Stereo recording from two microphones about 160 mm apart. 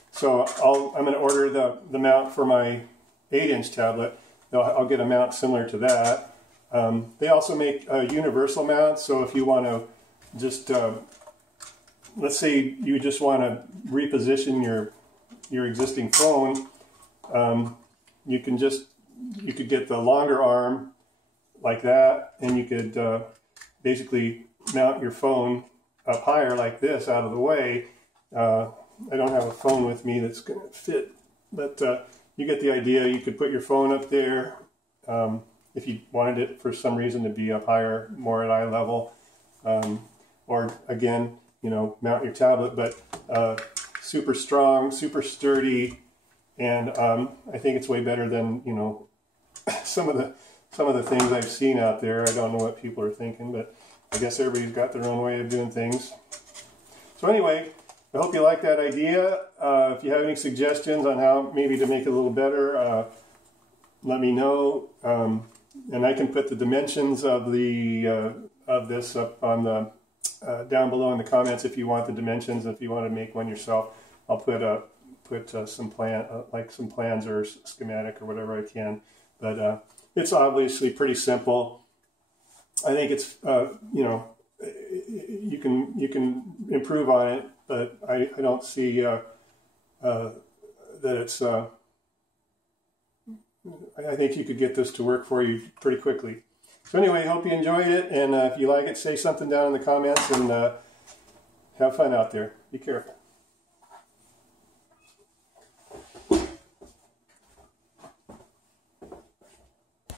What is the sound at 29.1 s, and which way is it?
Speech, 25° left (ahead or behind).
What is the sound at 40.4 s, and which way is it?
Speech, 20° left (ahead or behind).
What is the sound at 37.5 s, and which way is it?
Speech, 20° left (ahead or behind).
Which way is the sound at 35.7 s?
20° left (ahead or behind).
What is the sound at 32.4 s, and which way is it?
Speech, 25° left (ahead or behind).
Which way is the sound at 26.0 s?
20° left (ahead or behind).